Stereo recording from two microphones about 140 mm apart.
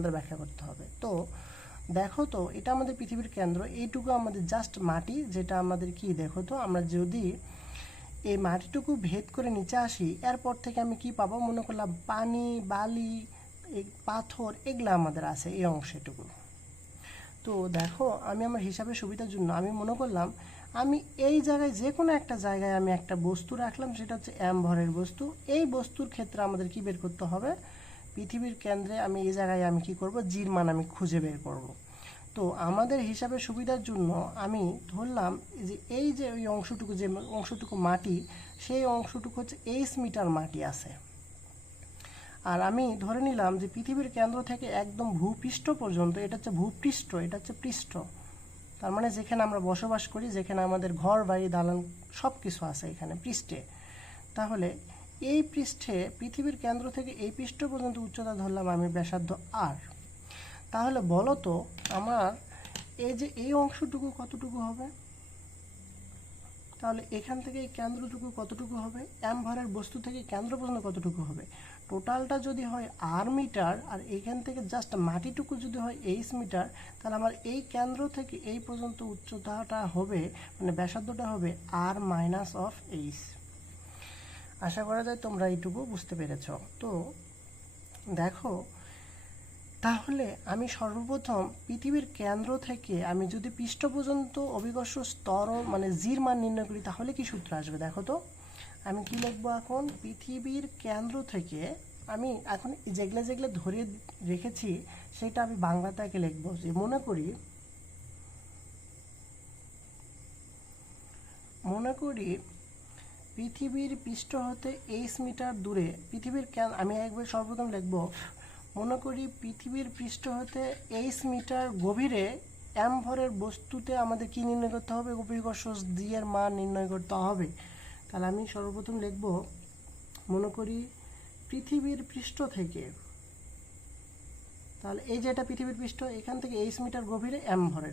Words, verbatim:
ব্যাখ্যা করতে হবে। তো দেখো তো এটা আমাদের পৃথিবীর কেন্দ্র, এইটুকু আমাদের জাস্ট মাটি, যেটা আমাদের কি দেখো তো আমরা যদি এই মাটিটুকু ভেদ করে নিচে আসি, এরপর থেকে আমি কি পাবো, মনে করলাম পানি, বালি, পাথর, এগুলো আমাদের আছে এই অংশটুকু। তো দেখো আমি আমার হিসাবের সুবিধার জন্য আমি মনে করলাম আমি এই জায়গায় যে কোনো একটা জায়গায় আমি একটা বস্তু রাখলাম, সেটা হচ্ছে এম ভরের বস্তু। এই বস্তুর ক্ষেত্রে আমাদের কি বের করতে হবে, পৃথিবীর কেন্দ্রে আমি এই জায়গায় আমি কি করব, জির মান আমি খুঁজে বের করব। তো আমাদের হিসাবের সুবিধার জন্য আমি ধরলাম যে এই যে ওই অংশটুকু, যে অংশটুকু মাটি, সেই অংশটুকু হচ্ছে এইচ মিটার মাটি আছে। আর আমি ধরে নিলাম যে পৃথিবীর কেন্দ্র থেকে একদম ভূপৃষ্ঠ পর্যন্ত, এটা হচ্ছে ভূপৃষ্ঠ, এটা হচ্ছে পৃষ্ঠ, তার মানে যেখানে আমরা বসবাস করি, যেখানে আমাদের ঘর বাড়ি দালান সব কিছু আছে এখানে পৃষ্ঠে। তাহলে এই পৃষ্ঠে পৃথিবীর কেন্দ্র থেকে এই পৃষ্ঠ পর্যন্ত উচ্চতা ধরলাম আমি ব্যাসার্ধ আর। তাহলে বলো তো আমার এই যে এই অংশটুকু কতটুকু হবে, তাহলে এখান থেকে এই কেন্দ্রটুকু কতটুকু হবে, এম ভরের বস্তু থেকে কেন্দ্র পর্যন্ত কতটুকু হবে, টোটালটা যদি হয় আর মিটার, আর এইখান থেকে জাস্ট মাটিটুকু যদি হয় এইচ মিটার, তাহলে আমার এই কেন্দ্র থেকে এই পর্যন্ত উচ্চতাটা হবে, মানে ব্যাসার্ধটা হবে আর মাইনাস অফ এইচ। আশা করা যায় তোমরা এইটুকু বুঝতে পেরেছ। তো দেখো তাহলে আমি সর্বপ্রথম পৃথিবীর কেন্দ্র থেকে আমি যদি পৃষ্ঠ পর্যন্ত অভিকর্ষ স্তর মানে জির মান নির্ণয় করি, তাহলে কি সূত্র আসবে দেখো তো। আমি কি লিখবো এখন, পৃথিবীর কেন্দ্র থেকে আমি এখন যেগুলো যেগুলো ধরে রেখেছি সেটা আমি বাংলাটাকে লিখবো। যে মনে করি মনে করি পৃথিবীর পৃষ্ঠ হতে এইচ মিটার দূরে পৃথিবীর আমি একবার সর্বপ্রথম লিখবো, মনে করি পৃথিবীর পৃষ্ঠ হতে এইচ মিটার গভীরে এম ভরের বস্তুতে আমাদের কি নির্ণয় করতে হবে, অভিকর্ষ জি এর মান নির্ণয় করতে হবে। তাহলে আমি সর্বপ্রথম লিখব, মনে করি পৃথিবীর পৃষ্ঠ থেকে, তাহলে এই যে এটা পৃথিবীর পৃষ্ঠ, এখান থেকে এইচ মিটার গভীরে এম ভরের,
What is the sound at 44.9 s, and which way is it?
Speech, 10° left (ahead or behind).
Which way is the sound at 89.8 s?
5° right (ahead or behind).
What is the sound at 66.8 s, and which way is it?
Speech, 5° left (ahead or behind).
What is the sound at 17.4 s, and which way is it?
Speech, 25° right (ahead or behind).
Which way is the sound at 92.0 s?
Centre (ahead or behind).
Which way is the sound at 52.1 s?
Centre (ahead or behind).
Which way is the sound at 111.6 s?
10° left (ahead or behind).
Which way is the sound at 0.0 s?
5° right (ahead or behind).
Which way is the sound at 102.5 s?
20° right (ahead or behind).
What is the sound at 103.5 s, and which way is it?
Speech, 5° right (ahead or behind).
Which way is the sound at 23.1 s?
10° left (ahead or behind).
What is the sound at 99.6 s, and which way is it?
A woman's voice, centre (ahead or behind).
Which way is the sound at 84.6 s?
15° right (ahead or behind).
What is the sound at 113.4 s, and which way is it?
Speech, 5° left (ahead or behind).